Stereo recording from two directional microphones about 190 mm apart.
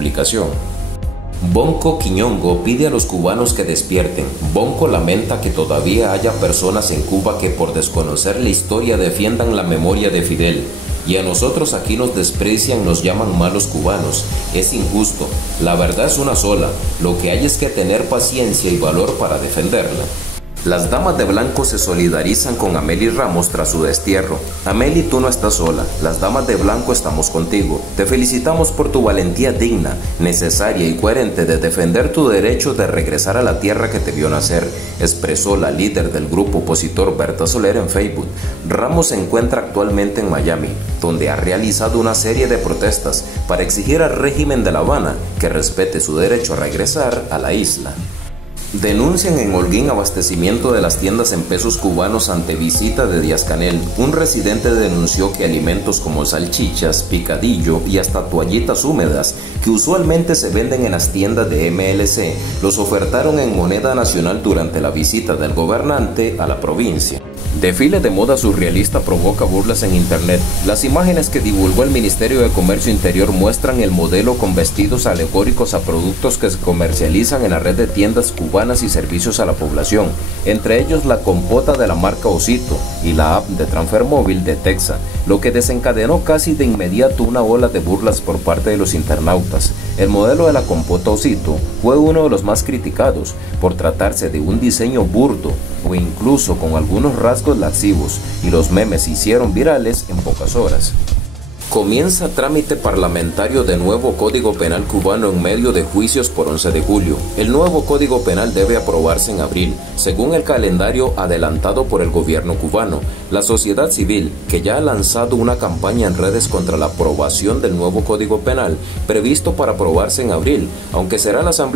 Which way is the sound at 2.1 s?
30° right (ahead or behind).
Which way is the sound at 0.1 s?
25° right (ahead or behind).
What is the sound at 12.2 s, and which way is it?
Speech, 30° right (ahead or behind).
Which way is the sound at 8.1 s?
30° right (ahead or behind).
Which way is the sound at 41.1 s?
15° right (ahead or behind).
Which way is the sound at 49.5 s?
25° right (ahead or behind).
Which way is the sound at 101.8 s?
25° right (ahead or behind).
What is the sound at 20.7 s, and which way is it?
Speech, 15° right (ahead or behind).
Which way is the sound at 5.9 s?
30° right (ahead or behind).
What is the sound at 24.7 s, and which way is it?
Speech, 10° right (ahead or behind).